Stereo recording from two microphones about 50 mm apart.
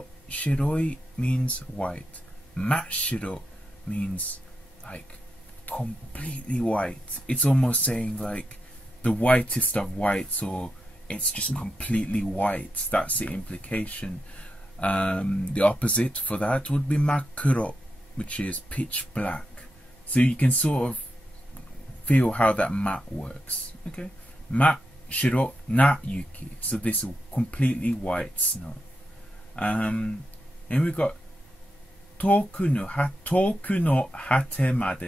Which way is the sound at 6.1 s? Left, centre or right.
Left.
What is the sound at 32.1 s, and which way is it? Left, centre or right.
Speech, left.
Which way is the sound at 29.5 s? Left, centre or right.
Left.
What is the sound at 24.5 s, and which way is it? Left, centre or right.
Speech, left.